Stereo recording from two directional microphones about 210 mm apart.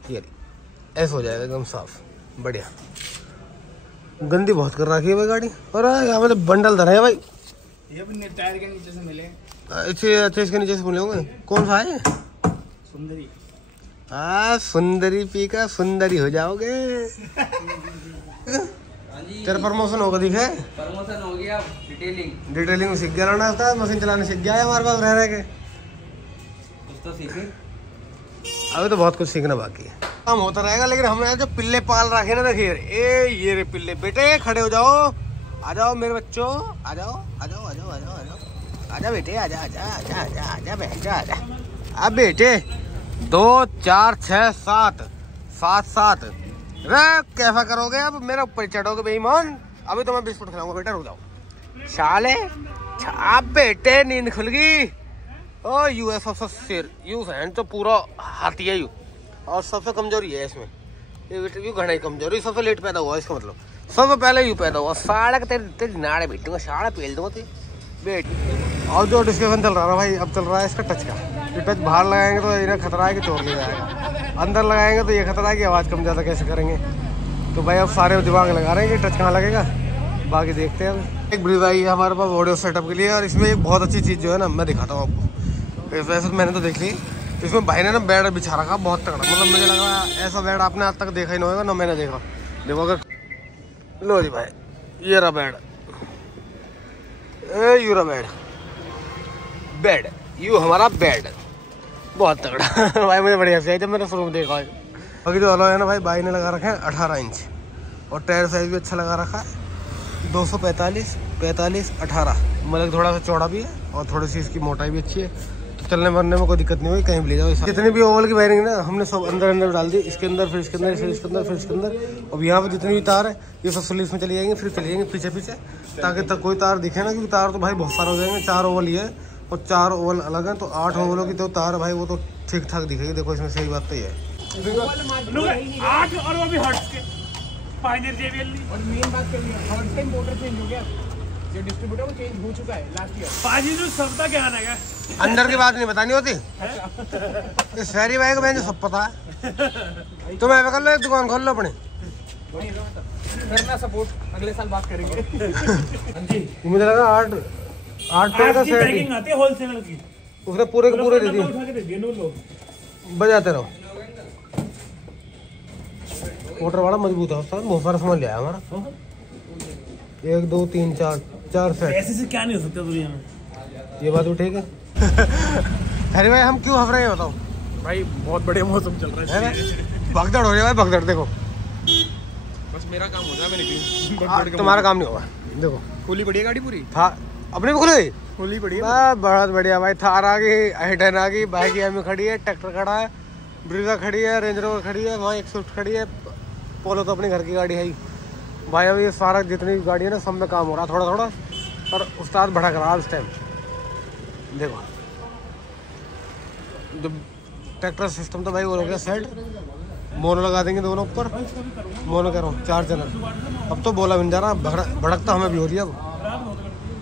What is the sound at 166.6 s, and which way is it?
Speech, 10° left (ahead or behind).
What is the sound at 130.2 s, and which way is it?
A man's voice, 15° right (ahead or behind).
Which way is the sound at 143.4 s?
15° right (ahead or behind).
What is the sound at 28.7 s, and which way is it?
A man's voice, 5° right (ahead or behind).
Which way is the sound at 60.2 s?
5° right (ahead or behind).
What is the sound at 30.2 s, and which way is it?
A man's voice, 20° right (ahead or behind).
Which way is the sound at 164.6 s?
5° right (ahead or behind).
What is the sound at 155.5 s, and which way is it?
Speech, centre (ahead or behind).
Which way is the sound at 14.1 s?
5° right (ahead or behind).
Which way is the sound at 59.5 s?
30° right (ahead or behind).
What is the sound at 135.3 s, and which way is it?
Speech, 5° right (ahead or behind).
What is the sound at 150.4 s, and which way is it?
Speech, 5° left (ahead or behind).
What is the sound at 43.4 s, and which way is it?
Speech, 10° right (ahead or behind).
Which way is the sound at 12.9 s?
45° right (ahead or behind).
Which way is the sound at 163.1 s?
Centre (ahead or behind).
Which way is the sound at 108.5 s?
10° right (ahead or behind).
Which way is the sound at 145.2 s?
Centre (ahead or behind).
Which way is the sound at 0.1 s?
10° right (ahead or behind).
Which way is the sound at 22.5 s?
10° right (ahead or behind).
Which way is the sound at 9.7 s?
5° right (ahead or behind).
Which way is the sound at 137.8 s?
5° right (ahead or behind).